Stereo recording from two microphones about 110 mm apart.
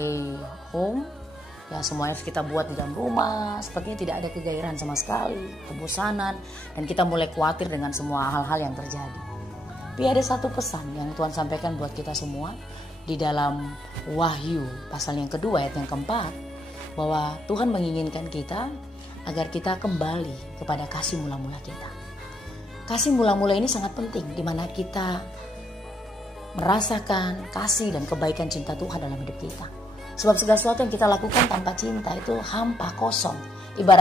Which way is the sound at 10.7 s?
35° left (ahead or behind).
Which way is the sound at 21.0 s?
5° left (ahead or behind).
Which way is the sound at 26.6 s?
45° left (ahead or behind).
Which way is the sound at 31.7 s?
45° left (ahead or behind).